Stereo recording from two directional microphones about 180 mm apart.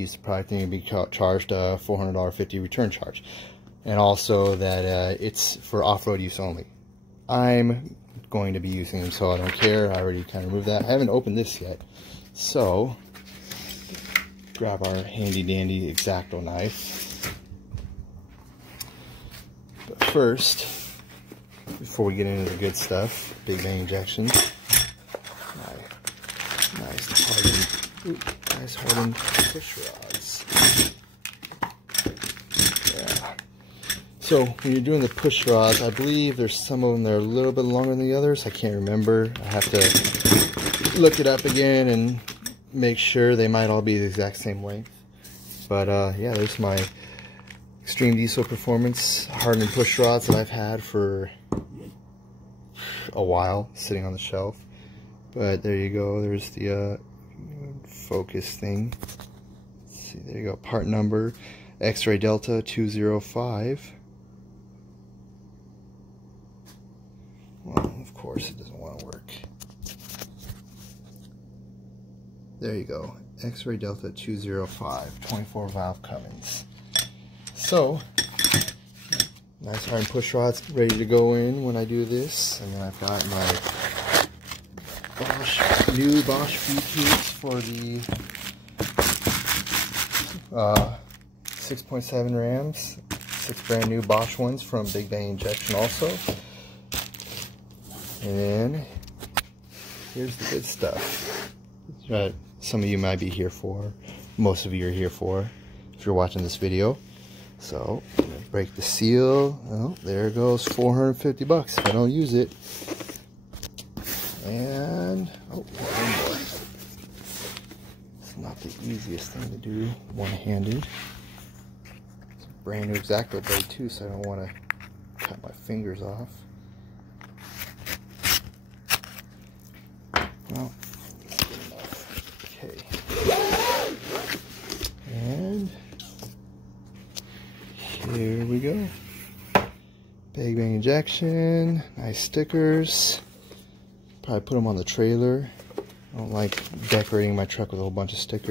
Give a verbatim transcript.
He's probably going to be charged a four hundred dollars fifty return charge, and also that uh, it's for off-road use only. I'm going to be using them, so I don't care. I already kind of removed that. I haven't opened this yet, so grab our handy dandy X-Acto knife. But first, before we get into the good stuff, Big Bang Injections, my nice hardened, oops, nice hardened push rods. Yeah. So when you're doing the push rods, I believe there's some of them that are a little bit longer than the others. I can't remember. I have to look it up again and make sure. They might all be the exact same length. But uh, yeah, there's my Extreme Diesel Performance hardened push rods that I've had for a while, sitting on the shelf. But there you go. There's the uh, focus thing. Let's see, there you go. Part number X-Ray Delta two zero five. Well, of course it doesn't want to work. There you go. X-Ray Delta two zero five, twenty-four valve Cummins. So, nice iron push rods ready to go in when I do this. And then I've got my Bosch, new Bosch feed tubes for the uh, six point seven Rams. Six brand new Bosch ones from Big Bang Injection also. And then, here's the good stuff that some of you might be here for. Most of you are here for, if you're watching this video. So, I'm gonna break the seal. Oh, there it goes, four hundred fifty bucks if I don't use it. And, oh, one more. It's not the easiest thing to do one-handed. It's a brand new X-Acto blade too, so I don't want to cut my fingers off. Well, that's good enough. Okay. And here we go. Big Bang Injection, nice stickers. Probably put them on the trailer. I don't like decorating my truck with a whole bunch of stickers.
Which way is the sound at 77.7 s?
25° left (ahead or behind).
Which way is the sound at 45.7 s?
15° left (ahead or behind).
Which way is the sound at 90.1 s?
20° left (ahead or behind).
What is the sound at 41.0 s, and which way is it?
Speech, 25° left (ahead or behind).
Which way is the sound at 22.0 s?
15° left (ahead or behind).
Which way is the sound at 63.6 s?
5° left (ahead or behind).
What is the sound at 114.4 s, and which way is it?
Speech, 30° left (ahead or behind).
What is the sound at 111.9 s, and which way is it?
Speech, 25° right (ahead or behind).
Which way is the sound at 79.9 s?
25° left (ahead or behind).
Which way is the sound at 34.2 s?
35° left (ahead or behind).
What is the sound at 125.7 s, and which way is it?
Speech, 20° right (ahead or behind).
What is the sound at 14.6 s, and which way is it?
Speech, 40° left (ahead or behind).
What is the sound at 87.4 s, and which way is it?
Speech, 20° left (ahead or behind).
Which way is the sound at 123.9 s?
25° right (ahead or behind).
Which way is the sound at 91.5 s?
20° left (ahead or behind).